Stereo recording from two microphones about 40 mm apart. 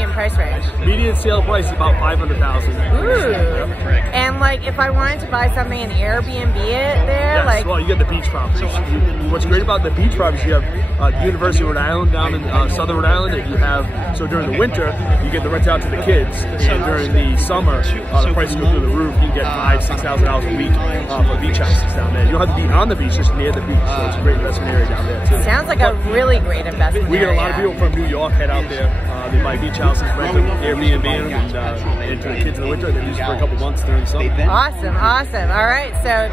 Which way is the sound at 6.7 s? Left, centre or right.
Left.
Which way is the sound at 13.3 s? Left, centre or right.
Left.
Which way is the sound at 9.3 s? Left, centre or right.
Left.